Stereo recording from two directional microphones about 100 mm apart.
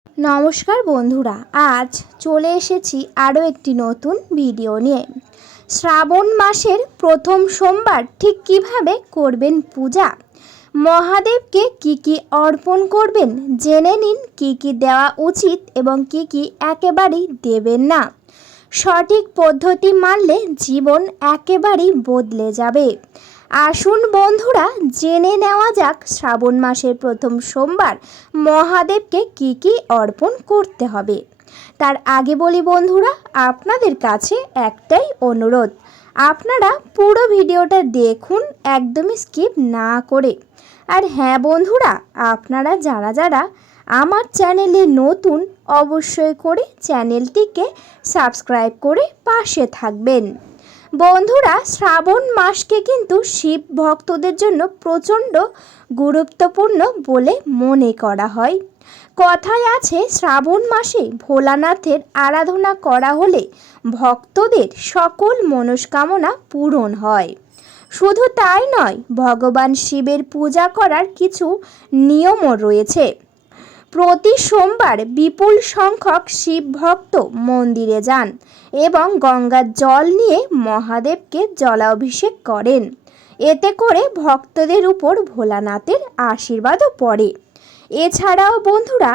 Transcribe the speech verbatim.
নমস্কার বন্ধুরা, আজ চলে এসেছি আরও একটি নতুন ভিডিও নিয়ে। শ্রাবণ মাসের প্রথম সোমবার ঠিক কিভাবে করবেন পূজা, মহাদেবকে কি কি অর্পণ করবেন, জেনে নিন কি কি দেওয়া উচিত এবং কি কি একেবারেই দেবেন না। সঠিক পদ্ধতি মানলে জীবন একেবারেই বদলে যাবে। আসুন বন্ধুরা, জেনে নেওয়া যাক শ্রাবণ মাসের প্রথম সোমবার মহাদেবকে কি কি অর্পণ করতে হবে। তার আগে বলি বন্ধুরা, আপনাদের কাছে একটাই অনুরোধ, আপনারা পুরো ভিডিওটা দেখুন, একদমই স্কিপ না করে। আর হ্যাঁ বন্ধুরা, আপনারা যারা যারা আমার চ্যানেলে নতুন, অবশ্যই করে চ্যানেলটিকে সাবস্ক্রাইব করে পাশে থাকবেন। বন্ধুরা, শ্রাবণ মাসকে কিন্তু শিব ভক্তদের জন্য প্রচণ্ড গুরুত্বপূর্ণ বলে মনে করা হয়। কথায় আছে, শ্রাবণ মাসে ভোলানাথের আরাধনা করা হলে ভক্তদের সকল মনস্কামনা পূরণ হয়। শুধু তাই নয়, ভগবান শিবের পূজা করার কিছু নিয়মও রয়েছে। প্রতি সোমবার বিপুল সংখ্যক শিব ভক্ত মন্দিরে যান এবং গঙ্গার জল নিয়ে মহাদেবকে জলাভিষেক করেন। এতে করে ভক্তদের উপর ভোলানাথের আশীর্বাদও পড়ে। এছাড়াও বন্ধুরা,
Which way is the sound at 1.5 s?
45° left (ahead or behind).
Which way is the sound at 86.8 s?
50° left (ahead or behind).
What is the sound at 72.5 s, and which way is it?
Speech, 35° left (ahead or behind).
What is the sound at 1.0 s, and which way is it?
A woman's voice, 65° left (ahead or behind).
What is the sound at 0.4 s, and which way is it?
Speech, 50° left (ahead or behind).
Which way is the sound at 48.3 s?
40° left (ahead or behind).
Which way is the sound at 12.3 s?
20° left (ahead or behind).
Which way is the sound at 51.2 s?
35° left (ahead or behind).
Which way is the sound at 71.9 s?
10° left (ahead or behind).